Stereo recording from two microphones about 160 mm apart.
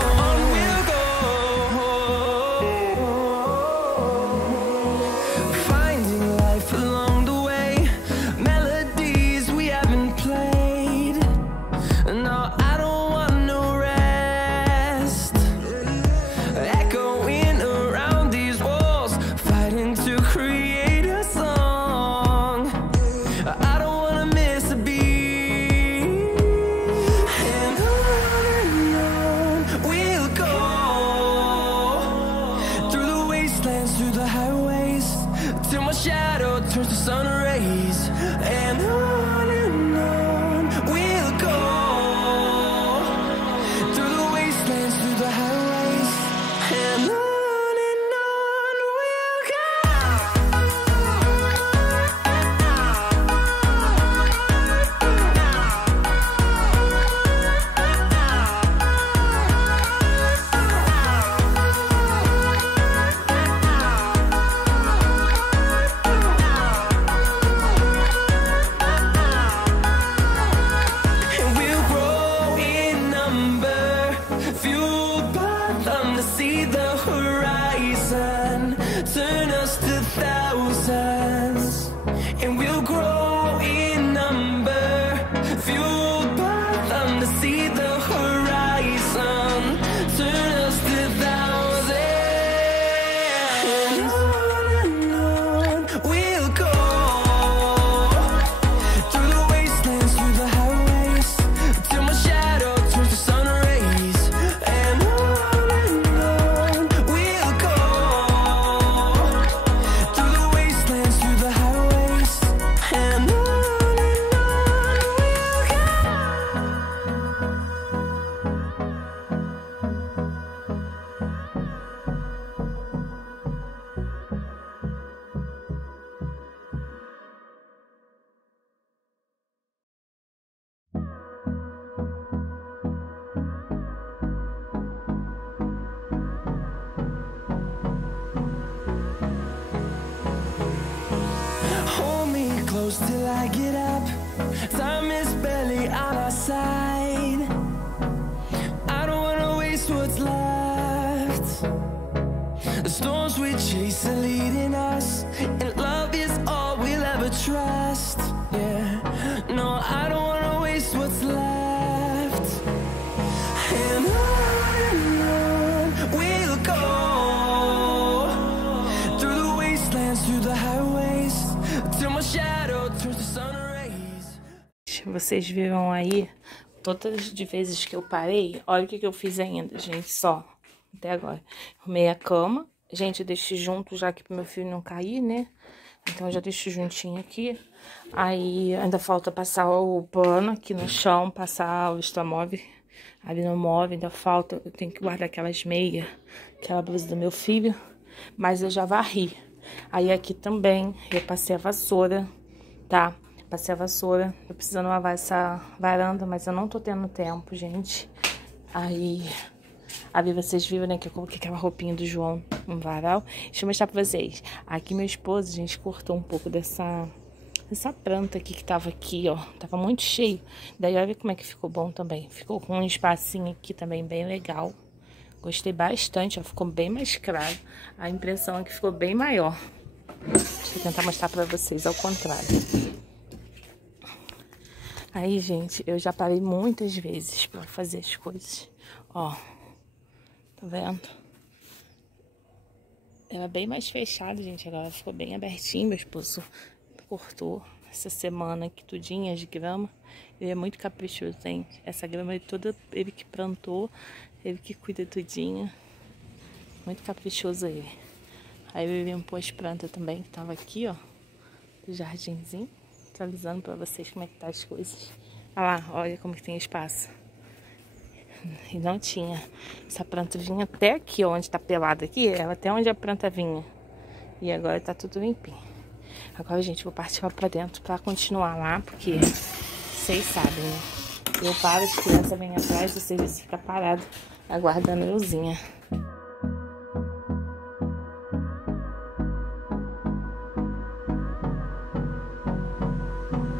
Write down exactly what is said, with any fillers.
on we'll go. Finding life along the way, melodies we haven't played. No, I don't want no rest. Echoing around these walls, fighting to create a song. I don't wanna miss a beat. And on and on we'll go, through the wastelands, through the highways, till my shadow turns to sun rays. And on and on we'll go, through the wastelands, through the highways, and on and on we'll go. And we'll grow in number, fueled by them to see the horizon, turn us to thousands. And we'll grow in number, fueled by them to see the horizon, turn us to thousands. And on and on we'll go, through the wastelands, through the highways, till my shadow turns to sun rays. And on and on we'll go, through the wastelands, through the highways, and on and on we'll go. Hold me close till I get up. Time is barely on our side. I don't wanna waste what's left. The storms we chase are leading us, and love is all we'll ever trust. Yeah, no, I don't wanna waste what's left. And on and on we'll go, through the wastelands, through the highways, till my shadow turns to sun rays. Vocês viram aí, todas de vezes que eu parei, olha o que, que eu fiz ainda, gente, só, até agora. Arrumei a cama, gente, eu deixei junto já que pro meu filho não cair, né? Então eu já deixo juntinho aqui. Aí ainda falta passar o pano aqui no chão, passar o estramóvel ali no móvel, ainda falta, eu tenho que guardar aquelas meias, aquela blusa do meu filho, mas eu já varri. Aí aqui também eu passei a vassoura, tá? Passei a vassoura, tô precisando lavar essa varanda, mas eu não tô tendo tempo, gente. Aí, ali vocês viram, né, que eu coloquei aquela roupinha do João no varal. Deixa eu mostrar pra vocês. Aqui meu esposo, gente, cortou um pouco dessa, dessa planta aqui que tava aqui, ó. Tava muito cheio. Daí olha como é que ficou bom também. Ficou com um espacinho aqui também bem legal. Gostei bastante, ó. Ficou bem mais claro. A impressão é que ficou bem maior. Deixa eu tentar mostrar pra vocês ao contrário. Aí, gente, eu já parei muitas vezes pra fazer as coisas. Ó, tá vendo? Era bem mais fechado, gente. Agora ficou bem abertinho. Meu esposo cortou essa semana aqui tudinha de grama. Ele é muito caprichoso, gente. Essa grama ele toda ele que plantou, ele que cuida tudinha. Muito caprichoso ele. Aí ele limpou as plantas também, que tava aqui, ó, do jardinzinho. Atualizando pra vocês como é que tá as coisas. Olha lá, olha como que tem espaço. E não tinha. Essa planta vinha até aqui, ó, onde tá pelada aqui. Ela até onde a planta vinha. E agora tá tudo limpinho. Agora, gente, vou partir lá pra dentro pra continuar lá, porque vocês sabem, né? Eu paro, as crianças vêm atrás, o serviço fica parado, aguardando a Euzinha.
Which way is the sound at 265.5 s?
5° left (ahead or behind).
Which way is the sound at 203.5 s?
15° left (ahead or behind).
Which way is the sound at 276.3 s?
10° left (ahead or behind).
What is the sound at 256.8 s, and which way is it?
A woman's voice, centre (ahead or behind).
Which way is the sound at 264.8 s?
35° left (ahead or behind).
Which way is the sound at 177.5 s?
5° left (ahead or behind).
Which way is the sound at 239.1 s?
10° left (ahead or behind).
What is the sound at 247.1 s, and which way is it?
Speech, 10° left (ahead or behind).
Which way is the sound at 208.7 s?
25° left (ahead or behind).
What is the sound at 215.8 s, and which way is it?
Speech, 15° right (ahead or behind).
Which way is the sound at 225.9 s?
5° left (ahead or behind).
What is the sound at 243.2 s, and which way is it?
Speech, 35° left (ahead or behind).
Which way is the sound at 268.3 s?
Centre (ahead or behind).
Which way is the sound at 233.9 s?
15° left (ahead or behind).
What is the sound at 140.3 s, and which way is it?
Music, centre (ahead or behind).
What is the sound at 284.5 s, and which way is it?
Speech, 25° right (ahead or behind).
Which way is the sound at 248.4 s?
Centre (ahead or behind).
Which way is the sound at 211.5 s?
Centre (ahead or behind).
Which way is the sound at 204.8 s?
Centre (ahead or behind).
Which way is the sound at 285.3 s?
5° right (ahead or behind).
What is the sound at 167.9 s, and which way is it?
Music, centre (ahead or behind).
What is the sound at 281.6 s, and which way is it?
A woman's voice, 20° right (ahead or behind).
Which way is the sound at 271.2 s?
Centre (ahead or behind).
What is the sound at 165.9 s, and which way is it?
Music, centre (ahead or behind).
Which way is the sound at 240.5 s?
15° left (ahead or behind).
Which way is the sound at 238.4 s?
Centre (ahead or behind).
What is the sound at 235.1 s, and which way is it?
Speech, 10° left (ahead or behind).